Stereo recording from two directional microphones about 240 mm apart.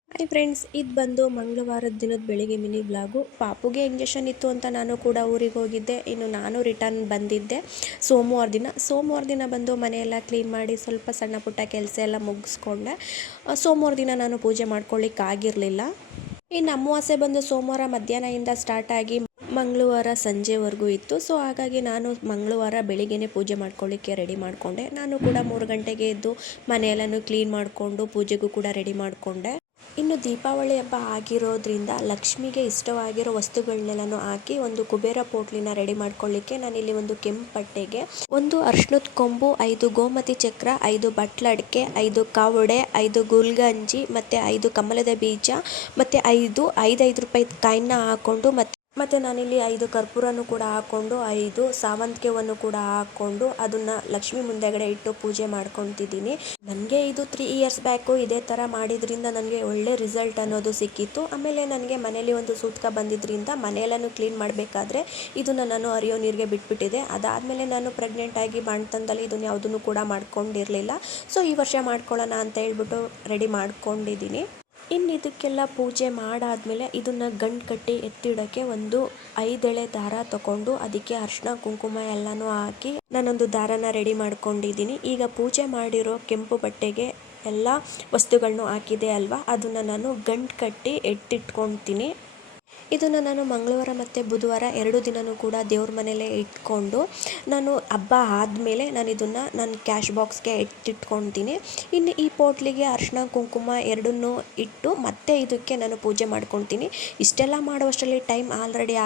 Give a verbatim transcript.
Hi friends, ಇದು ಬಂದು ಮಂಗಳವಾರದ ದಿನದ ಬೆಳಿಗ್ಗೆ ಮಿನಿ ಬ್ಲಾಗು. ಪಾಪುಗೆ ಇಂಜೆಕ್ಷನ್ ಇತ್ತು ಅಂತ ನಾನು ಕೂಡ ಊರಿಗೆ ಹೋಗಿದ್ದೆ. ಇನ್ನು ನಾನು ರಿಟರ್ನ್ ಬಂದಿದ್ದೆ ಸೋಮವಾರ ದಿನ. ಸೋಮವಾರ ದಿನ ಬಂದು ಮನೆಯೆಲ್ಲ ಕ್ಲೀನ್ ಮಾಡಿ ಸ್ವಲ್ಪ ಸಣ್ಣ ಪುಟ್ಟ ಕೆಲಸ ಎಲ್ಲ ಮುಗಿಸ್ಕೊಂಡೆ. ಸೋಮವಾರ ದಿನ ನಾನು ಪೂಜೆ ಮಾಡ್ಕೊಳ್ಳಿಕ್ಕೆ ಆಗಿರಲಿಲ್ಲ. ಇನ್ನು ಅಮಾವಾಸ್ಯೆ ಬಂದು ಸೋಮವಾರ ಮಧ್ಯಾಹ್ನದಿಂದ ಸ್ಟಾರ್ಟ್ ಆಗಿ ಮಂಗಳವಾರ ಸಂಜೆವರೆಗೂ ಇತ್ತು. ಸೊ ಹಾಗಾಗಿ ನಾನು ಮಂಗಳವಾರ ಬೆಳಿಗ್ಗೆನೇ ಪೂಜೆ ಮಾಡ್ಕೊಳ್ಳಿಕ್ಕೆ ರೆಡಿ ಮಾಡಿಕೊಂಡೆ. ನಾನು ಕೂಡ ಮೂರು ಗಂಟೆಗೆ ಎದ್ದು ಮನೆಯೆಲ್ಲನೂ ಕ್ಲೀನ್ ಮಾಡಿಕೊಂಡು ಪೂಜೆಗೂ ಕೂಡ ರೆಡಿ ಮಾಡಿಕೊಂಡೆ. ಇನ್ನು ದೀಪಾವಳಿ ಹಬ್ಬ ಆಗಿರೋದ್ರಿಂದ ಲಕ್ಷ್ಮಿಗೆ ಇಷ್ಟವಾಗಿರೋ ವಸ್ತುಗಳನ್ನೆಲ್ಲನೂ ಹಾಕಿ ಒಂದು ಕುಬೇರ ಪೋಟ್ಲಿನ ರೆಡಿ ಮಾಡ್ಕೊಳ್ಳಿಕ್ಕೆ ನಾನಿಲ್ಲಿ ಒಂದು ಕೆಂಪು ಪಟ್ಟೆಗೆ ಒಂದು ಅರ್ಶಿಣದ ಕೊಂಬು, ಐದು ಗೋಮತಿ ಚಕ್ರ, ಐದು ಬಟ್ಲಡಿಕೆ, ಐದು ಕವಡೆ, ಐದು ಗುಲ್ಗಂಜಿ ಮತ್ತು ಐದು ಕಮಲದ ಬೀಜ ಮತ್ತು ಐದು ಐದೈದು ರೂಪಾಯಿ ಕಾಯಿನ ಹಾಕ್ಕೊಂಡು ಮತ್ತು ಮತ್ತು ನಾನಿಲ್ಲಿ ಐದು ಕರ್ಪೂರನೂ ಕೂಡ ಹಾಕ್ಕೊಂಡು ಐದು ಸಾವಂತಿಗೆವನ್ನು ಕೂಡ ಹಾಕ್ಕೊಂಡು ಅದನ್ನು ಲಕ್ಷ್ಮಿ ಮುಂದೆಗಡೆ ಇಟ್ಟು ಪೂಜೆ ಮಾಡ್ಕೊತಿದ್ದೀನಿ. ನನಗೆ ಇದು ತ್ರೀ ಇಯರ್ಸ್ ಬ್ಯಾಕು ಇದೇ ಥರ ಮಾಡಿದ್ರಿಂದ ನನಗೆ ಒಳ್ಳೆ ರಿಸಲ್ಟ್ ಅನ್ನೋದು ಸಿಕ್ಕಿತ್ತು. ಆಮೇಲೆ ನನಗೆ ಮನೇಲಿ ಒಂದು ಸೂತ್ಕ ಬಂದಿದ್ದರಿಂದ ಮನೆಯೆಲ್ಲನೂ ಕ್ಲೀನ್ ಮಾಡಬೇಕಾದ್ರೆ ಇದನ್ನು ನಾನು ಅರಿಯೋ ನೀರಿಗೆ ಬಿಟ್ಬಿಟ್ಟಿದೆ. ಅದಾದಮೇಲೆ ನಾನು ಪ್ರೆಗ್ನೆಂಟಾಗಿ ಬಾಣ್ತನದಲ್ಲಿ ಇದನ್ನು ಯಾವುದನ್ನು ಕೂಡ ಮಾಡ್ಕೊಂಡಿರಲಿಲ್ಲ. ಸೊ ಈ ವರ್ಷ ಮಾಡ್ಕೊಳ್ಳೋಣ ಅಂತ ಹೇಳ್ಬಿಟ್ಟು ರೆಡಿ ಮಾಡ್ಕೊಂಡಿದ್ದೀನಿ. ಇನ್ನು ಇದಕ್ಕೆಲ್ಲ ಪೂಜೆ ಮಾಡಾದಮೇಲೆ ಇದನ್ನು ಗಂಟು ಕಟ್ಟಿ ಎತ್ತಿಡೋಕ್ಕೆ ಒಂದು ಐದೆಳೆ ದಾರ ತಗೊಂಡು ಅದಕ್ಕೆ ಅರಿಶಿನ ಕುಂಕುಮ ಎಲ್ಲನೂ ಹಾಕಿ ನಾನೊಂದು ದಾರನ ರೆಡಿ ಮಾಡ್ಕೊಂಡಿದ್ದೀನಿ. ಈಗ ಪೂಜೆ ಮಾಡಿರೋ ಕೆಂಪು ಬಟ್ಟೆಗೆ ಎಲ್ಲ ವಸ್ತುಗಳನ್ನೂ ಹಾಕಿದೆ ಅಲ್ವಾ, ಅದನ್ನು ನಾನು ಗಂಟು ಕಟ್ಟಿ ಎತ್ತಿಟ್ಕೊಳ್ತೀನಿ. ಇದನ್ನು ನಾನು ಮಂಗಳವಾರ ಮತ್ತು ಬುಧವಾರ ಎರಡು ದಿನವೂ ಕೂಡ ದೇವ್ರ ಮನೆಯಲ್ಲೇ ಇಟ್ಕೊಂಡು ನಾನು ಹಬ್ಬ ಆದಮೇಲೆ ನಾನು ಇದನ್ನು ನಾನು ಕ್ಯಾಶ್ ಬಾಕ್ಸ್ಗೆ ಎತ್ತಿಟ್ಕೊಳ್ತೀನಿ. ಇನ್ನು ಈ ಪೋಟ್ಲಿಗೆ ಅರಿಶಿನ ಕುಂಕುಮ ಎರಡನ್ನೂ ಇಟ್ಟು ಮತ್ತೆ ಇದಕ್ಕೆ ನಾನು ಪೂಜೆ ಮಾಡ್ಕೊಳ್ತೀನಿ. ಇಷ್ಟೆಲ್ಲ ಮಾಡುವಷ್ಟರಲ್ಲಿ ಟೈಮ್ ಆಲ್ರೆಡಿ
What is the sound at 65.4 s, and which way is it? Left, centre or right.
Speech, left.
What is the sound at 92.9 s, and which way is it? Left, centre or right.
A woman's voice, left.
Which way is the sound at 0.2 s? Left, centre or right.
Left.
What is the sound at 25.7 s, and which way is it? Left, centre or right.
A woman's voice, left.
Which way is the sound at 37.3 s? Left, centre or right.
Left.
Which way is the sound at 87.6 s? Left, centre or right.
Left.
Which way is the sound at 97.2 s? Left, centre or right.
Left.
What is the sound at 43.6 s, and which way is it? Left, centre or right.
A woman's voice, left.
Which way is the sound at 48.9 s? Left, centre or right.
Left.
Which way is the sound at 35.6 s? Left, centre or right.
Left.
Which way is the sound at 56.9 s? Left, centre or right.
Left.